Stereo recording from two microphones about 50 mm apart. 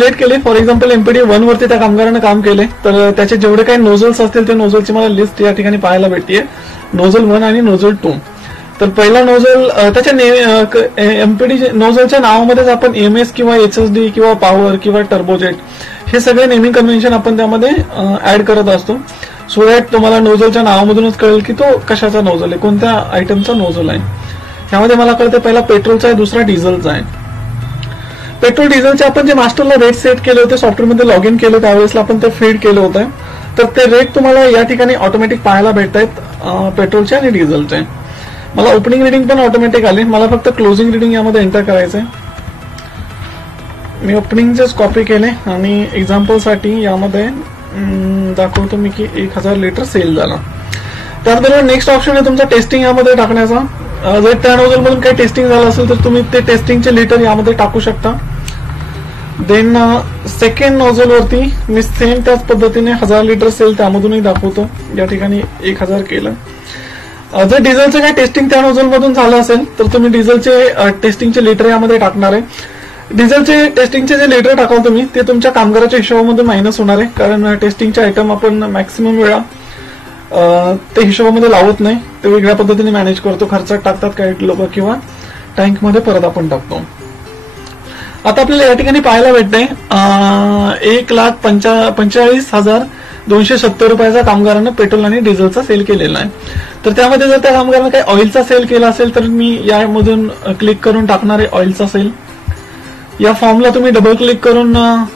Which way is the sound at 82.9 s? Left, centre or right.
Right.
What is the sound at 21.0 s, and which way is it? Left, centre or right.
Speech, centre.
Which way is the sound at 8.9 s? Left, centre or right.
Centre.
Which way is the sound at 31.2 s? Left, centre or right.
Centre.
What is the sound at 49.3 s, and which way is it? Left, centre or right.
A man's voice, centre.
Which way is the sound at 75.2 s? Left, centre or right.
Centre.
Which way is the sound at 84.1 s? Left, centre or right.
Centre.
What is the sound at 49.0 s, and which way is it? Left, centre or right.
Speech, right.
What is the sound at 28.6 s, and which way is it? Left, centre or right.
Speech, centre.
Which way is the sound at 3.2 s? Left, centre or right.
Centre.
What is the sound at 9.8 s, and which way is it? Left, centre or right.
A man's voice, centre.